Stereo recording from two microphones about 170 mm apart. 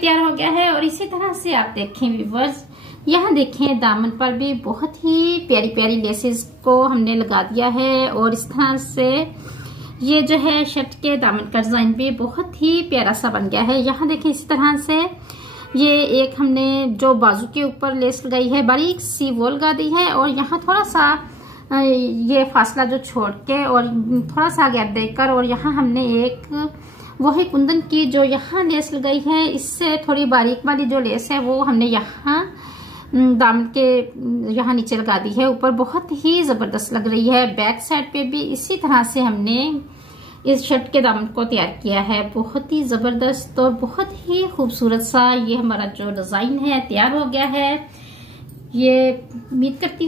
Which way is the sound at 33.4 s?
20° right (ahead or behind).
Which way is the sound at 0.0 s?
40° right (ahead or behind).